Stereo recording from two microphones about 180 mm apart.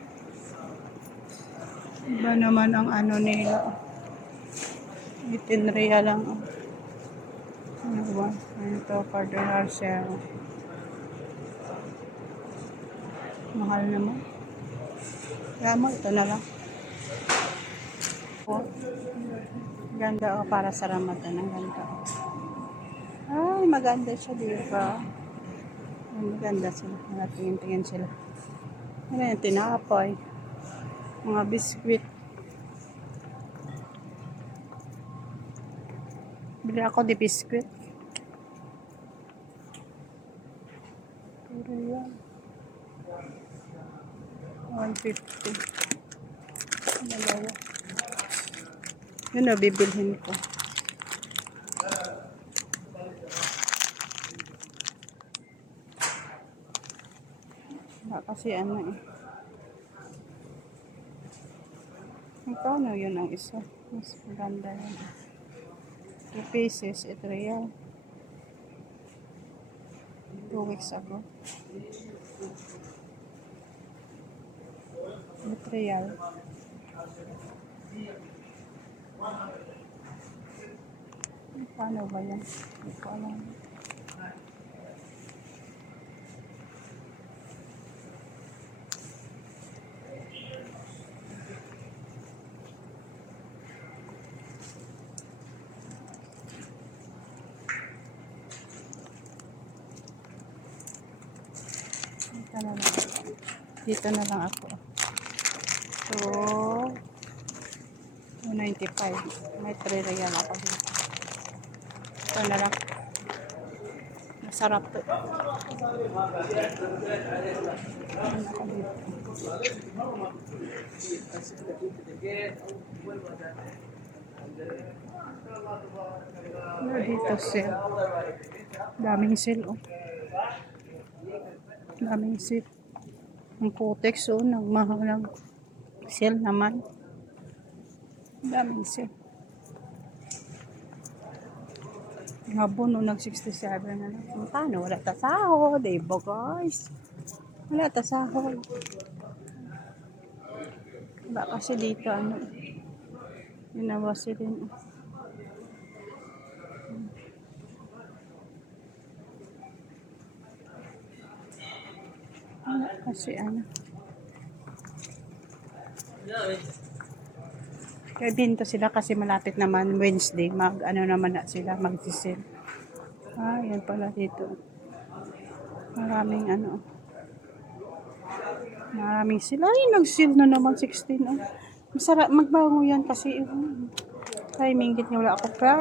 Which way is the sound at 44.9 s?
55° right (ahead or behind).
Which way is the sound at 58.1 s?
35° right (ahead or behind).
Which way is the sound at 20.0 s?
15° right (ahead or behind).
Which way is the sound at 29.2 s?
30° right (ahead or behind).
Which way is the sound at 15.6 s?
35° right (ahead or behind).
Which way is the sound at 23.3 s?
10° right (ahead or behind).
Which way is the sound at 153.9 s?
35° right (ahead or behind).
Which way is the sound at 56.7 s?
35° left (ahead or behind).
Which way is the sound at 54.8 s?
45° left (ahead or behind).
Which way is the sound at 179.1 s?
55° right (ahead or behind).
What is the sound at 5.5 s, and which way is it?
Speech, 35° right (ahead or behind).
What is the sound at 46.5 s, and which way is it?
Crumpling, 55° right (ahead or behind).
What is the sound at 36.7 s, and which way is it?
Speech, 50° right (ahead or behind).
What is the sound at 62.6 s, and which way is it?
Speech, 35° right (ahead or behind).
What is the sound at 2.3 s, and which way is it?
A man's voice, 30° left (ahead or behind).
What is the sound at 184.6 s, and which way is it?
A woman's voice, 45° right (ahead or behind).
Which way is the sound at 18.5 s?
10° right (ahead or behind).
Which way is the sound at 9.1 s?
45° right (ahead or behind).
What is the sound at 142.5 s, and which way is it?
A woman's voice, 35° right (ahead or behind).